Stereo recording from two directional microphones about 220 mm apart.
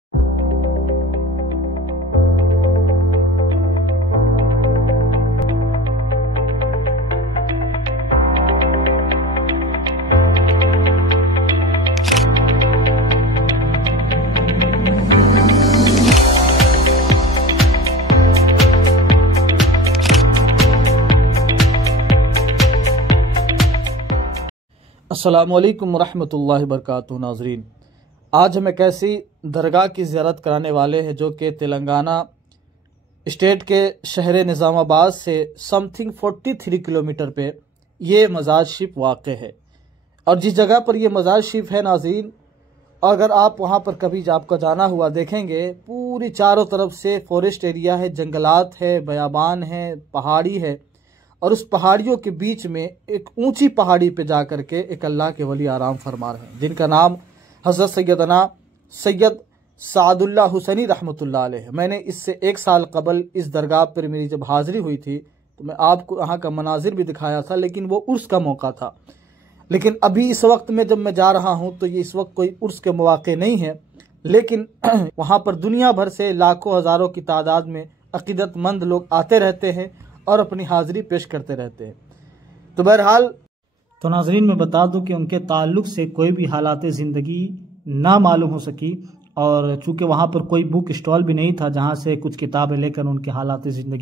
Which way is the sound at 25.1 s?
25° right (ahead or behind).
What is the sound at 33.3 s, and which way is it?
A man's voice, 20° right (ahead or behind).